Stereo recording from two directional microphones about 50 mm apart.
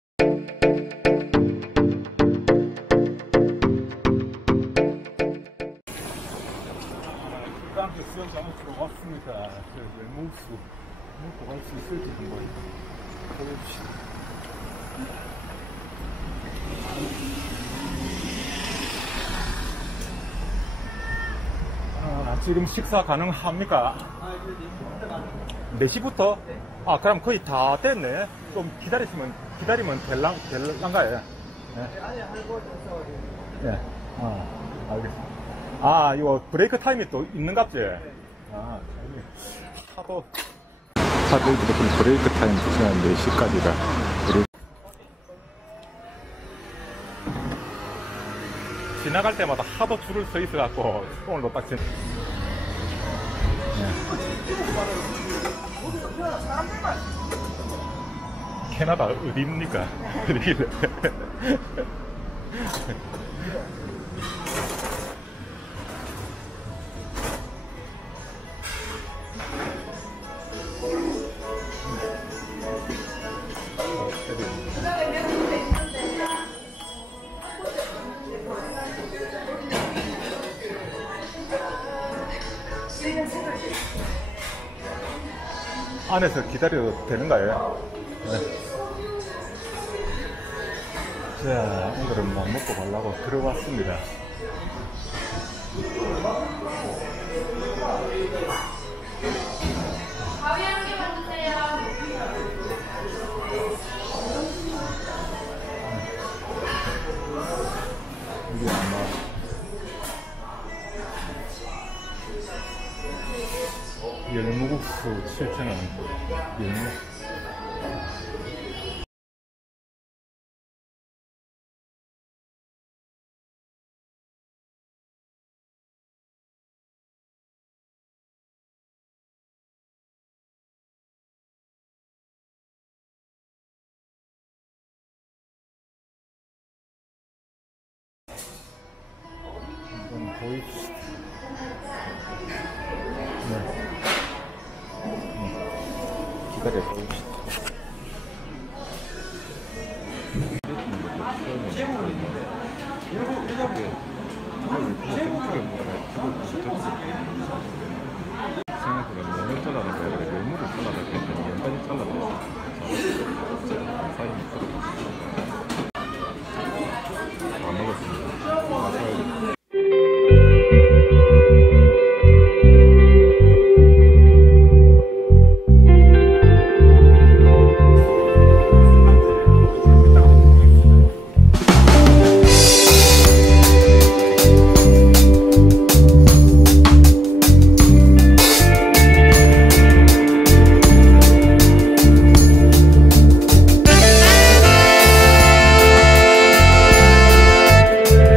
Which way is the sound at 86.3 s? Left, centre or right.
Right.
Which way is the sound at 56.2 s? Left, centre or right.
Centre.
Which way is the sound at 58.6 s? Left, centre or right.
Centre.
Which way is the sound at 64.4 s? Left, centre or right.
Centre.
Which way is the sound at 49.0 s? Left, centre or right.
Centre.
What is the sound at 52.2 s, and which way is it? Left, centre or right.
Music, right.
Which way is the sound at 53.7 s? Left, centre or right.
Right.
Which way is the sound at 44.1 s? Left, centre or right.
Centre.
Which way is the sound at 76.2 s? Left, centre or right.
Centre.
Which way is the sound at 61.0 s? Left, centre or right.
Right.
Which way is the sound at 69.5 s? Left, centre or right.
Right.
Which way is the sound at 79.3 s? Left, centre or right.
Centre.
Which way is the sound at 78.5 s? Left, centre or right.
Right.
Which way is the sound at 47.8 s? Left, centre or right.
Centre.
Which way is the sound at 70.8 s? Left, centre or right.
Right.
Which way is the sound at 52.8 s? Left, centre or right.
Right.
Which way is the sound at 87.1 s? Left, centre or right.
Right.